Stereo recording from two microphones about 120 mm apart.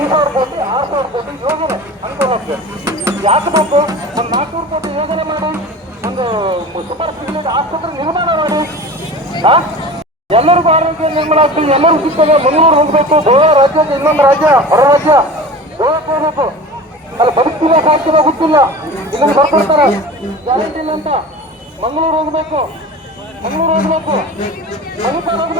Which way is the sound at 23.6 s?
70° right (ahead or behind).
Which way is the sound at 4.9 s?
50° right (ahead or behind).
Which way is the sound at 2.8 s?
25° right (ahead or behind).